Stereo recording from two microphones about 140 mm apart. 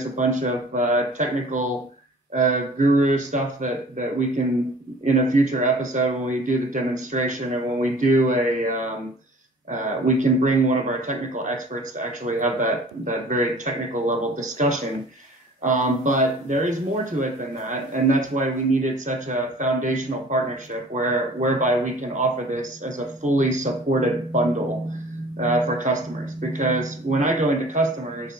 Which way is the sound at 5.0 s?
60° right (ahead or behind).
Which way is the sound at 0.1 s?
60° right (ahead or behind).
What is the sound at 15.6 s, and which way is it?
Speech, 60° right (ahead or behind).